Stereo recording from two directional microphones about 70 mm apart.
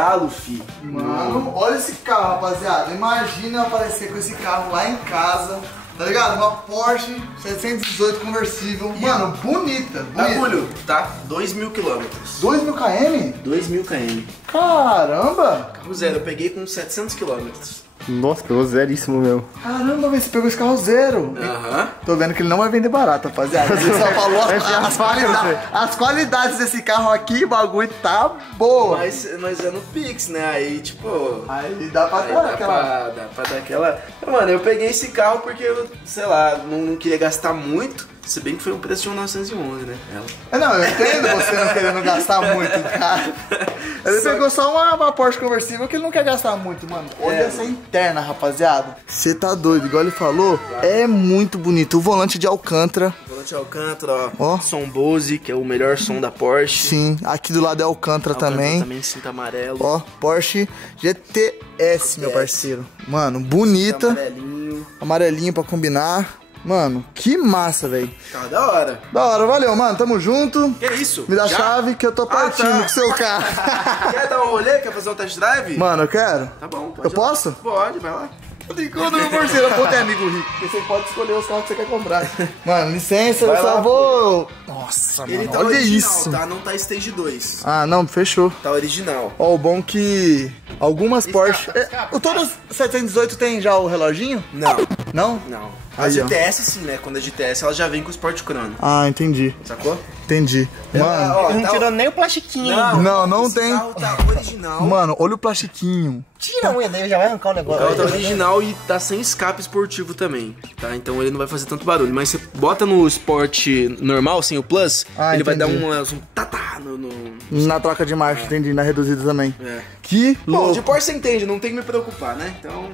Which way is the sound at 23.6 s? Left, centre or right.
Centre.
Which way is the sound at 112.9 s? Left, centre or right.
Centre.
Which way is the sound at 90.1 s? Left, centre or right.
Centre.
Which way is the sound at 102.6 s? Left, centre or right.
Left.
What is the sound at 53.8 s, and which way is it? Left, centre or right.
Speech, left.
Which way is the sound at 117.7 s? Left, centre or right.
Left.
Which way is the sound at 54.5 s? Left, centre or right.
Left.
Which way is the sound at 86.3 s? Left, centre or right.
Left.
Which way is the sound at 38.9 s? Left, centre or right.
Centre.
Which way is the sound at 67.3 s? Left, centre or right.
Left.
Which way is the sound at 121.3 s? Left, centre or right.
Centre.